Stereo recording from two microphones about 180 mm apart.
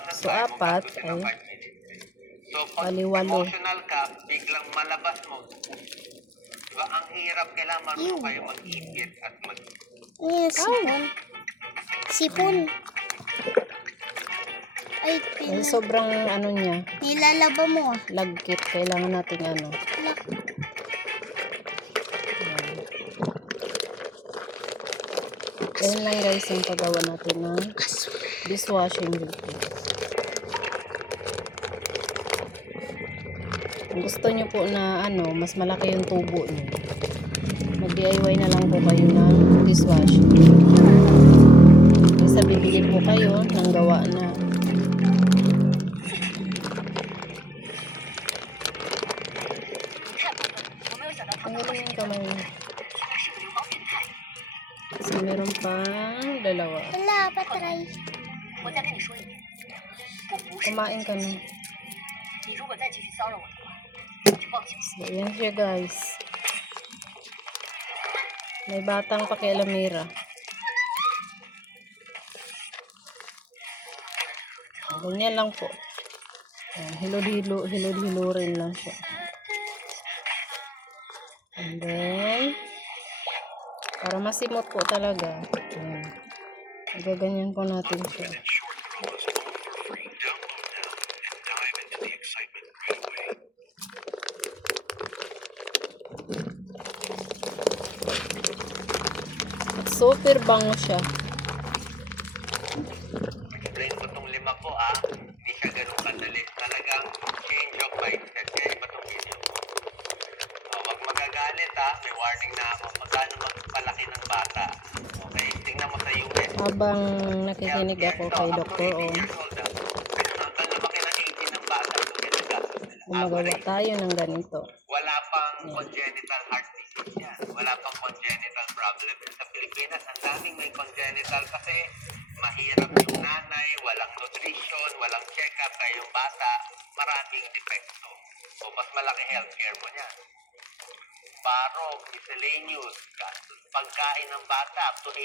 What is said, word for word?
So, apat ay so, pag emotional ka, biglang malabas mo. Diba, ang hirap, kailangan marunong kayo mag-ipit at mag... Yes, sipon. Sipon. Ay, pin... sobrang ano niya. Nilalaba mo ah. Lagkit. Kailangan natin ano. Ayan lang guys yung paggawa natin ng dishwashing liquid. Kung gusto nyo po na ano, mas malaki yung tubo nyo, mag-D I Y na lang po kayo ng dishwashing. Basta bibili po kayo ng gawa na ang galing yung kamay nyo. Kasi meron pang dalawa. Wala, patry. Kumain ka na. So, yan siya guys. May batang pakialamera. Ganyan lang po. Hilo-hilo, hilo-hilo rin lang siya. And then, para masimot po talaga. Ayan. Gaganyan po natin siya. Super bango siya. Explain ko itong lima ko ah. Hindi siya ganun kadali. Talagang change of mindset. Kaya iba itong video. Oh, wag magagalit ah. May warning na ako. Magkano magpalaki ng bata. Okay? Tingnan mo sa U S. Habang nakikinig ako kay Doktor O, gumagawa tayo ng ganito. Wala pang congenital heart disease yan. Wala pang congenital problem. Sa Pilipinas, ang daming may congenital kasi mahirap yung nanay, walang nutrition, walang check-up, kaya yung bata, maraming defecto. So, mas malaki healthcare mo niyan. Barok, miscellaneous, pagkain ng bata, up to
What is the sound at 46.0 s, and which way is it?
Music, 15° right (ahead or behind).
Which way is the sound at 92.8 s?
5° left (ahead or behind).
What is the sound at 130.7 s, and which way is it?
Speech, 15° right (ahead or behind).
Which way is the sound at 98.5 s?
15° left (ahead or behind).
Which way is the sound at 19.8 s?
15° right (ahead or behind).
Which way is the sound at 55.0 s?
35° left (ahead or behind).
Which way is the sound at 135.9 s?
15° right (ahead or behind).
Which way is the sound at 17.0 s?
55° left (ahead or behind).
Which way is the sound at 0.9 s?
15° right (ahead or behind).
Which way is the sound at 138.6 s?
15° right (ahead or behind).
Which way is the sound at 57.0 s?
65° left (ahead or behind).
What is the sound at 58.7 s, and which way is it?
Music, 15° right (ahead or behind).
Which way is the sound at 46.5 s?
10° left (ahead or behind).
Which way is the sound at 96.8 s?
5° left (ahead or behind).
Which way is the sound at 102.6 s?
Centre (ahead or behind).